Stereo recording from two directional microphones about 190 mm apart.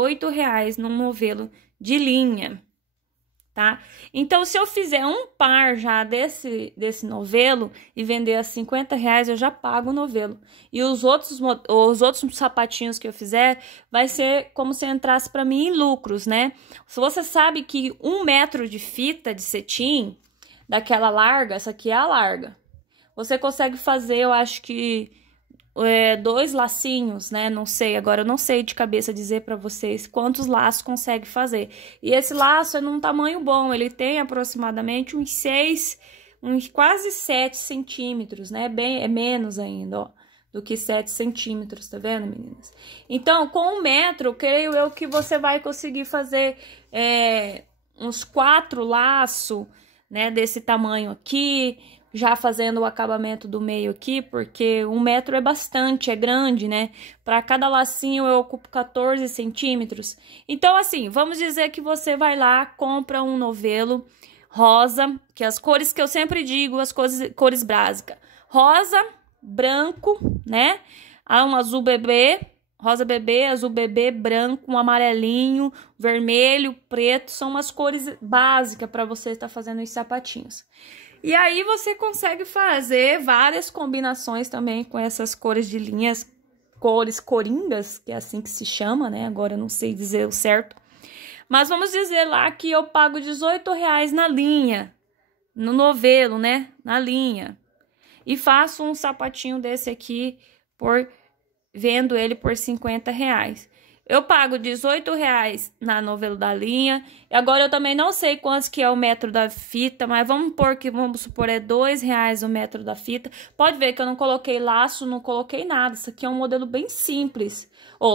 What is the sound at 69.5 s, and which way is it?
Speech, 30° right (ahead or behind).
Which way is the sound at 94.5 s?
50° right (ahead or behind).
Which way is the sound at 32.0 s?
20° right (ahead or behind).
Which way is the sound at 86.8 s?
20° right (ahead or behind).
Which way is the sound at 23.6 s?
25° right (ahead or behind).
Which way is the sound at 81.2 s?
40° right (ahead or behind).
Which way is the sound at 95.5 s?
60° right (ahead or behind).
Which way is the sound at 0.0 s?
50° right (ahead or behind).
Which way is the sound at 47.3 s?
25° right (ahead or behind).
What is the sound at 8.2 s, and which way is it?
A woman's voice, 25° right (ahead or behind).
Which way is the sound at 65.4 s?
50° right (ahead or behind).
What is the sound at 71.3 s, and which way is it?
Speech, 35° right (ahead or behind).